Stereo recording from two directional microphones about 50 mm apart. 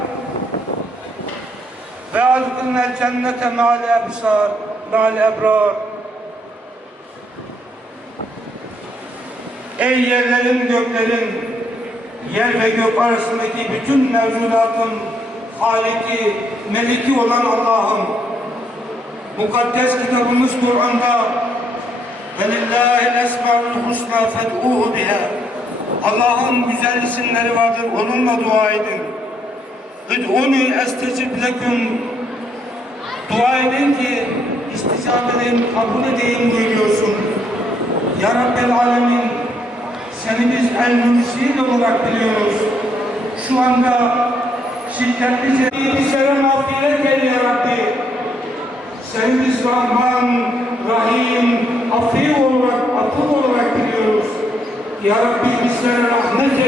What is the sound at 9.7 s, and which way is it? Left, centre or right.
A man's voice, right.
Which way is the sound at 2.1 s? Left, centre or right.
Right.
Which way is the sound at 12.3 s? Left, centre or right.
Right.